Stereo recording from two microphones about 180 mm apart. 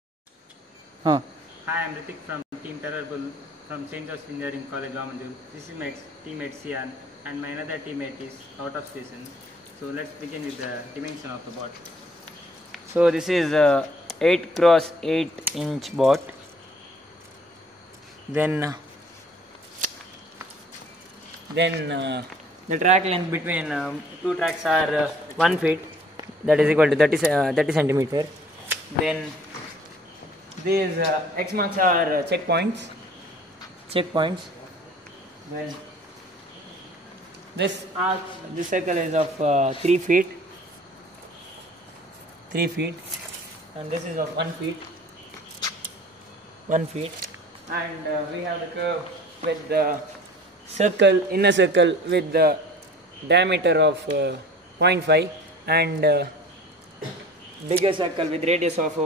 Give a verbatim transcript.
Huh. Hi, I'm Ritik from Team Terrorbull from Saint Joseph's Engineering College, Vamanjur. This is my teammate Sian, and my another teammate is out of station. So let's begin with the dimension of the bot. So this is a eight cross eight inch bot. Then, then uh, the track length between um, two tracks are uh, one feet. That is equal to thirty, uh, thirty centimeter. Then these uh, X marks are uh, checkpoints. Checkpoints. Then this arc, this circle is of uh, three feet. Three feet, and this is of one feet. One feet, and uh, we have the curve with the circle, inner circle with the diameter of uh, zero point five, and uh, bigger circle with radius of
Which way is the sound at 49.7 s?
55° right (ahead or behind).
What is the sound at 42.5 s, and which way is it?
A man's voice, 65° right (ahead or behind).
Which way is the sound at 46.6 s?
40° right (ahead or behind).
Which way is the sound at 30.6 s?
60° right (ahead or behind).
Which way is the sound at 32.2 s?
70° right (ahead or behind).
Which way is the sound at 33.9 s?
30° right (ahead or behind).